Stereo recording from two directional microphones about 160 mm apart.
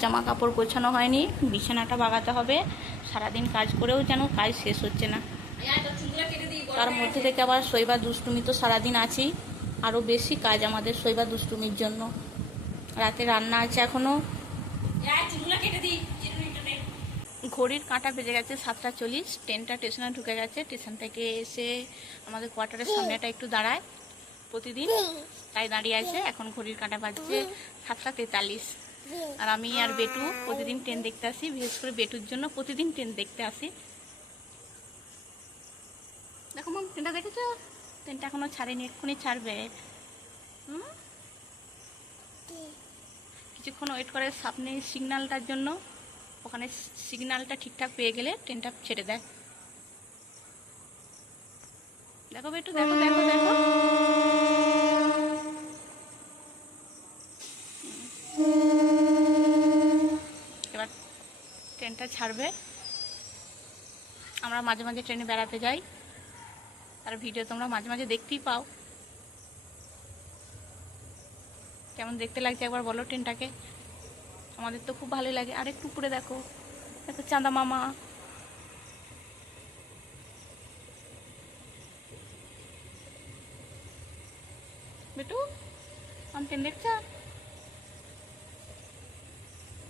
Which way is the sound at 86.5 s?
15° right (ahead or behind).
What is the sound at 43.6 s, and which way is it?
Speech, 5° right (ahead or behind).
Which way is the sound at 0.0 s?
Centre (ahead or behind).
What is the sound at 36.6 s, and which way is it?
Speech, centre (ahead or behind).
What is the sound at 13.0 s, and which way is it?
A woman's voice, 15° right (ahead or behind).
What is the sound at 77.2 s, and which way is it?
Speech, 5° left (ahead or behind).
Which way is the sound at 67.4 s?
5° left (ahead or behind).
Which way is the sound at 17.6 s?
10° left (ahead or behind).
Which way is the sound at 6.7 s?
10° right (ahead or behind).